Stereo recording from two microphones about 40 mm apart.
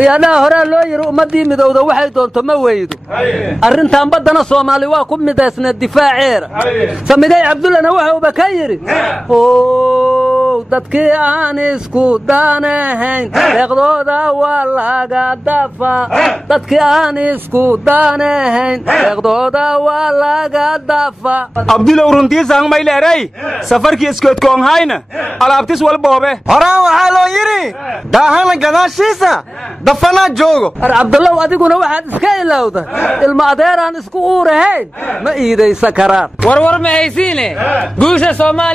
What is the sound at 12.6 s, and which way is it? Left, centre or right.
Music, right.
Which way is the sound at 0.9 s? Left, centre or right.
Centre.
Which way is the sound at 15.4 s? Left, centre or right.
Right.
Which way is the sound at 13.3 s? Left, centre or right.
Centre.